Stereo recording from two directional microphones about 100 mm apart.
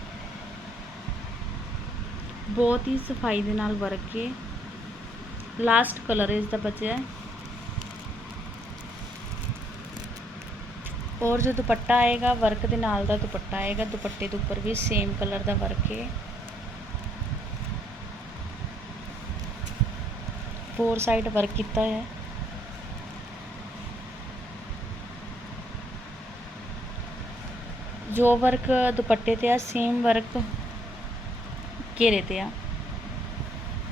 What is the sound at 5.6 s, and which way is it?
A woman's voice, 15° right (ahead or behind).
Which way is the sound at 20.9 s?
25° right (ahead or behind).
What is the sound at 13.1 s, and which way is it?
A woman's voice, 20° right (ahead or behind).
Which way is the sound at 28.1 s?
20° right (ahead or behind).